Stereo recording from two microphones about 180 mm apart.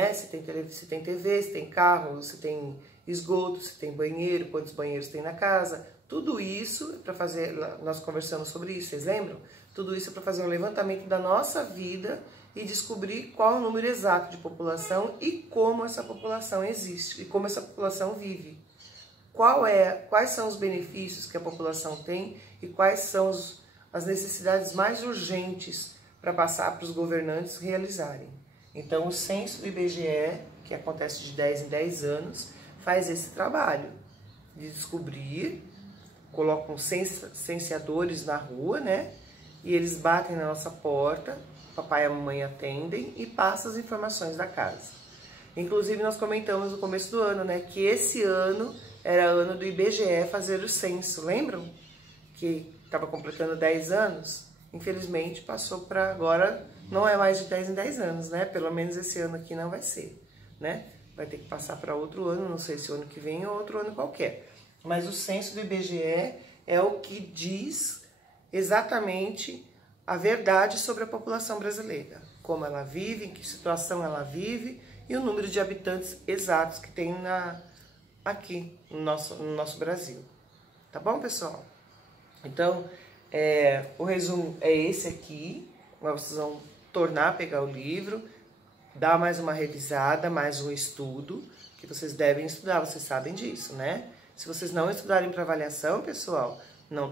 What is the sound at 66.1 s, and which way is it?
Speech, 20° right (ahead or behind).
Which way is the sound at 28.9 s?
5° right (ahead or behind).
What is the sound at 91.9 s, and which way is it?
Speech, 5° right (ahead or behind).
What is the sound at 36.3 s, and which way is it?
Speech, 10° right (ahead or behind).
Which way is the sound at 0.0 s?
15° right (ahead or behind).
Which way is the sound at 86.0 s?
10° right (ahead or behind).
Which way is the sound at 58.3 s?
10° right (ahead or behind).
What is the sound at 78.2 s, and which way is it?
Speech, 5° right (ahead or behind).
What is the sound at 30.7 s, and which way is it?
Speech, 20° right (ahead or behind).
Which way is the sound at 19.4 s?
15° right (ahead or behind).